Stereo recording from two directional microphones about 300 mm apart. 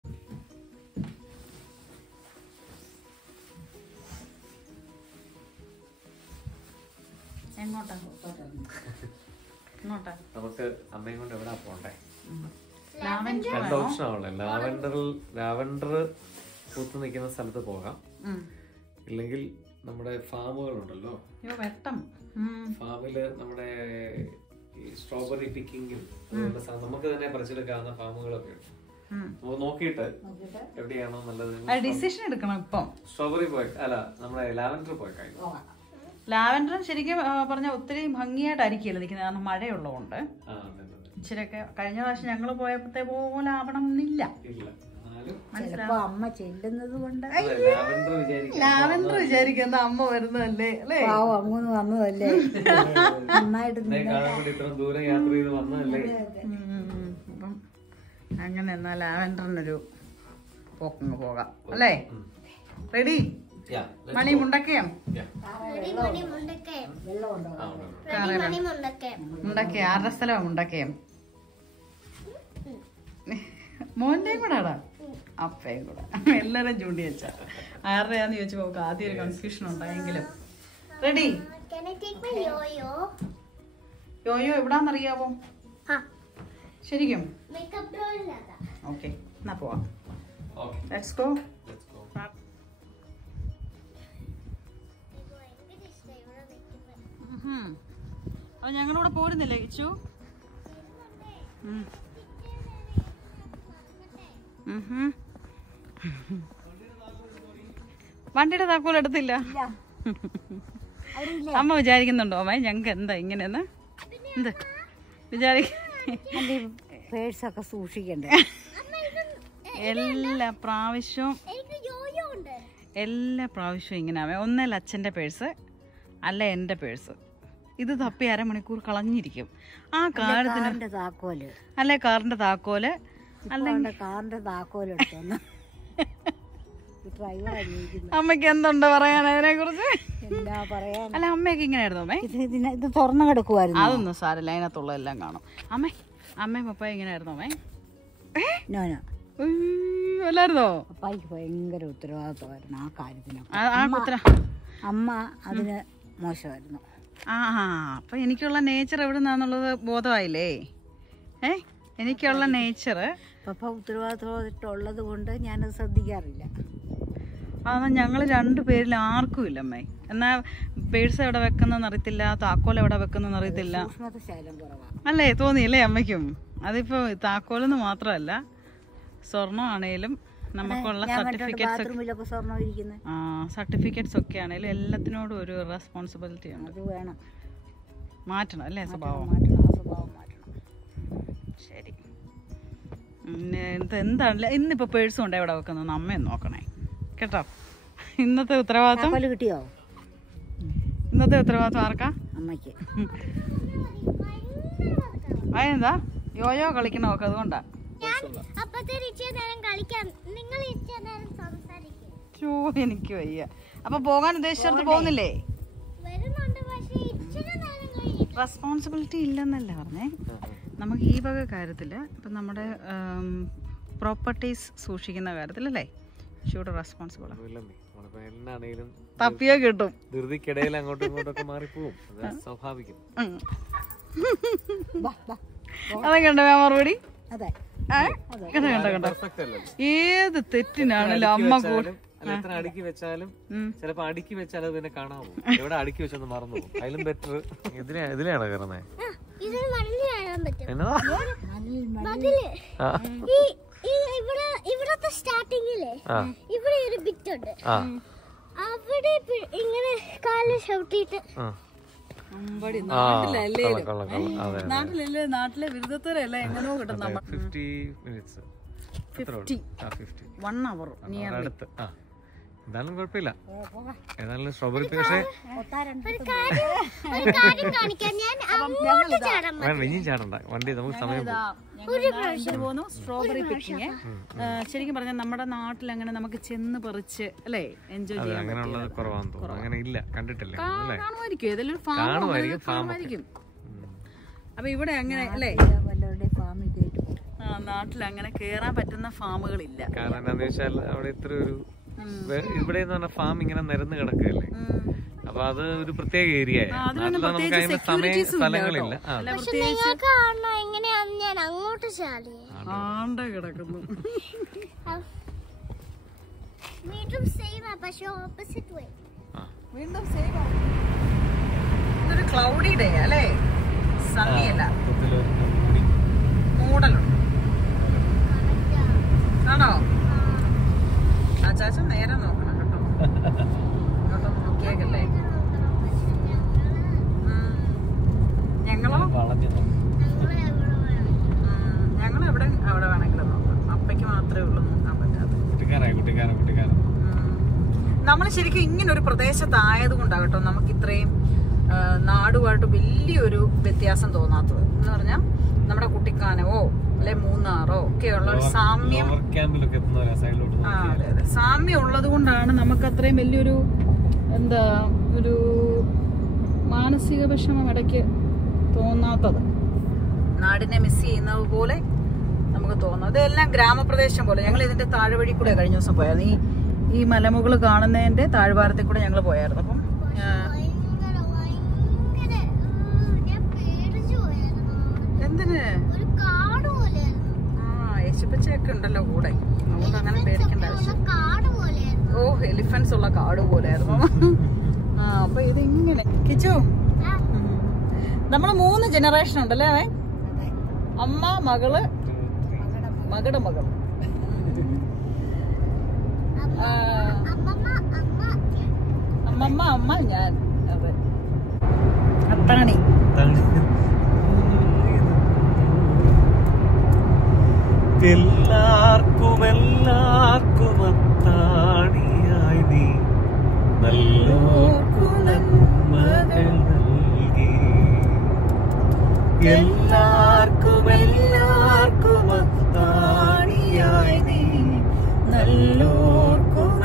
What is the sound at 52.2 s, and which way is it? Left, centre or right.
A woman's voice, centre.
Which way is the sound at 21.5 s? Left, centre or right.
Centre.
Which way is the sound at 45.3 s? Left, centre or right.
Centre.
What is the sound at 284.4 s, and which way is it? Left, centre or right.
Speech, centre.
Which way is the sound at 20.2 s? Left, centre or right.
Right.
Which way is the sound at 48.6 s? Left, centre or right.
Centre.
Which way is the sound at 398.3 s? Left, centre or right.
Centre.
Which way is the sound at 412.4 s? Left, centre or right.
Right.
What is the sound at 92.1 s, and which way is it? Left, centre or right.
Music, centre.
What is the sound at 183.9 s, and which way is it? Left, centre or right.
Speech, centre.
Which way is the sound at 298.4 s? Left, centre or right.
Centre.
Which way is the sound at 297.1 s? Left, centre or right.
Centre.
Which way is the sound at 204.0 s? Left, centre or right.
Centre.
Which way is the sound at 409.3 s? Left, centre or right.
Centre.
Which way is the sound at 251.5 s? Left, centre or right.
Right.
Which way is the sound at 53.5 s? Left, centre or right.
Centre.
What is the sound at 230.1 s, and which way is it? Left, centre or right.
Speech, centre.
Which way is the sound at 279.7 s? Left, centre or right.
Centre.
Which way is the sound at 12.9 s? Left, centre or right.
Centre.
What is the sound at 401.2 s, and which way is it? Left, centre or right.
A woman's voice, centre.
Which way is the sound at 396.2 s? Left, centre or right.
Centre.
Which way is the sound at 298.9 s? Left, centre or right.
Centre.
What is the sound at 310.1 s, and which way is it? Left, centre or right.
Child singing, centre.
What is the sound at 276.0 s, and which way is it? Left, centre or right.
Speech, centre.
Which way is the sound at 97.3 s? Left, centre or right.
Centre.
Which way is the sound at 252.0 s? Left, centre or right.
Centre.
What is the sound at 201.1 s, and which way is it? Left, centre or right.
Speech, centre.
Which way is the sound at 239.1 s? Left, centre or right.
Centre.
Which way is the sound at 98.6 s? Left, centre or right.
Centre.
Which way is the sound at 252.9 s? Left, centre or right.
Centre.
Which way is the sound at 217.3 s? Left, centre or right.
Centre.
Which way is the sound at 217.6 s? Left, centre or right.
Centre.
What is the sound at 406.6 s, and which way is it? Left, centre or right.
A woman's voice, centre.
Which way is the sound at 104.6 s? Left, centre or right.
Centre.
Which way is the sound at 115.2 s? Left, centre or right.
Centre.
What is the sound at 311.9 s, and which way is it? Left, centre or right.
Speech, centre.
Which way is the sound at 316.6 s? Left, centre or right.
Centre.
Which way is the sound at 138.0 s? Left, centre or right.
Centre.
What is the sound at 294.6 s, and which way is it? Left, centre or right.
Speech, centre.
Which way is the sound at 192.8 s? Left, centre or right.
Centre.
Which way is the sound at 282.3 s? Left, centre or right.
Centre.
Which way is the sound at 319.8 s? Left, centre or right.
Centre.